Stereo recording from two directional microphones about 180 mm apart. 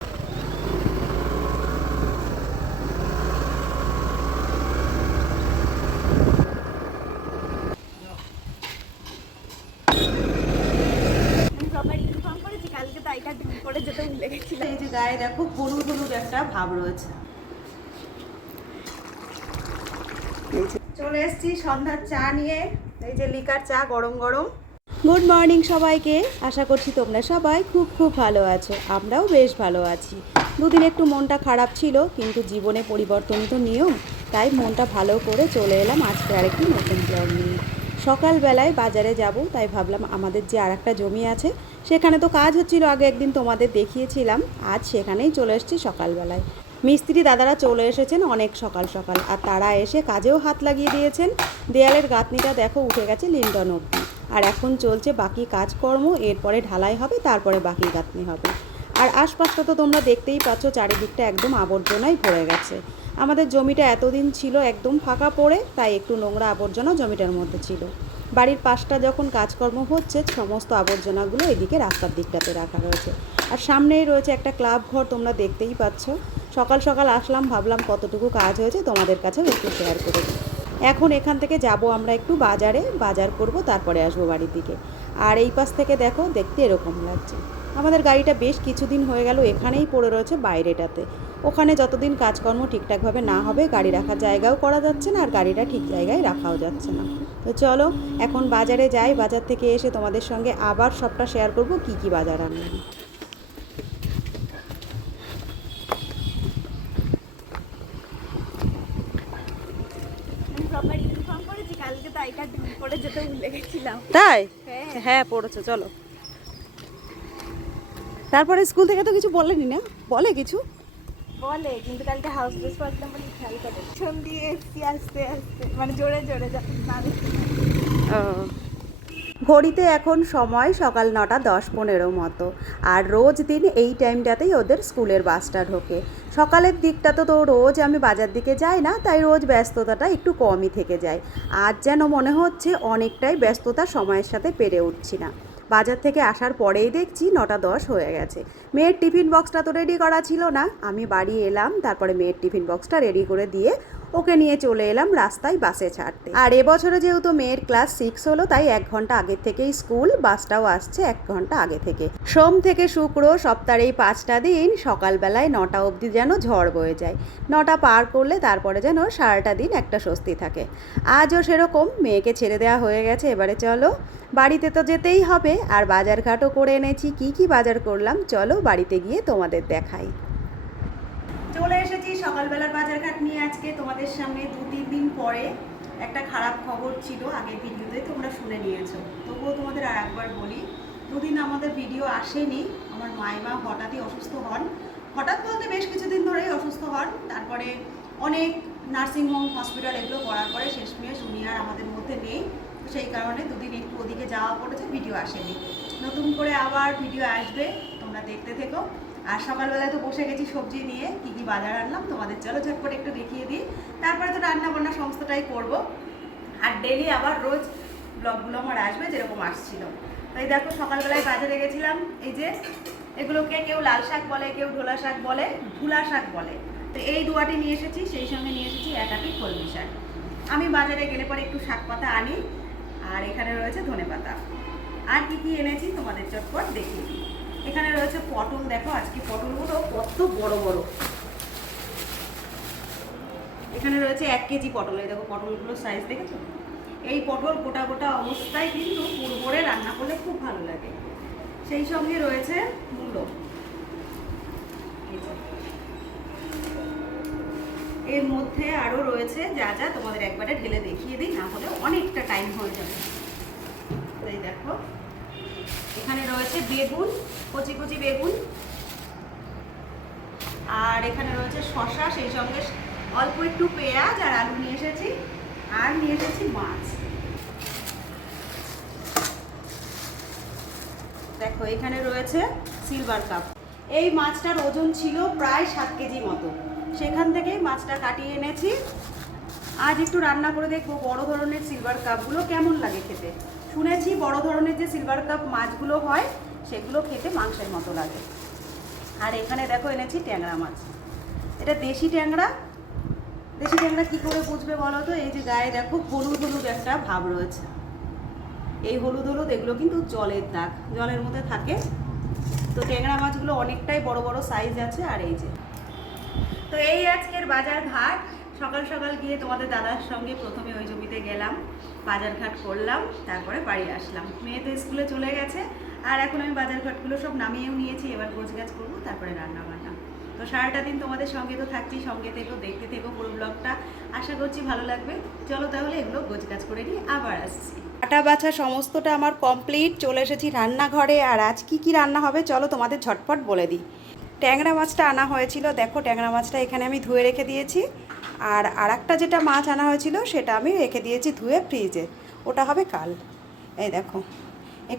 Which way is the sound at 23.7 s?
15° left (ahead or behind).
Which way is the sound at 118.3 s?
10° right (ahead or behind).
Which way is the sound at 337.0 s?
5° left (ahead or behind).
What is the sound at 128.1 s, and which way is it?
Speech, 5° right (ahead or behind).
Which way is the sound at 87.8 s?
35° right (ahead or behind).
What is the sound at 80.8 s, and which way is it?
A woman's voice, 40° right (ahead or behind).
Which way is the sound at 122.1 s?
Centre (ahead or behind).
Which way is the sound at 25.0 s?
40° right (ahead or behind).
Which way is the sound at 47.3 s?
40° right (ahead or behind).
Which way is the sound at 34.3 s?
35° right (ahead or behind).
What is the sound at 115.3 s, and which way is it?
Speech, 15° right (ahead or behind).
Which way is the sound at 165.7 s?
20° right (ahead or behind).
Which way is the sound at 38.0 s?
35° right (ahead or behind).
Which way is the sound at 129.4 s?
15° right (ahead or behind).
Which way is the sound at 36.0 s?
30° left (ahead or behind).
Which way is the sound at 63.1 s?
35° right (ahead or behind).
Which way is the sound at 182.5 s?
10° left (ahead or behind).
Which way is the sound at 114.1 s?
Centre (ahead or behind).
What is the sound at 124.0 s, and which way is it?
Child singing, 15° left (ahead or behind).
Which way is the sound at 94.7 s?
35° right (ahead or behind).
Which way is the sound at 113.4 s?
45° right (ahead or behind).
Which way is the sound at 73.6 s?
35° right (ahead or behind).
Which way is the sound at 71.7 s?
40° right (ahead or behind).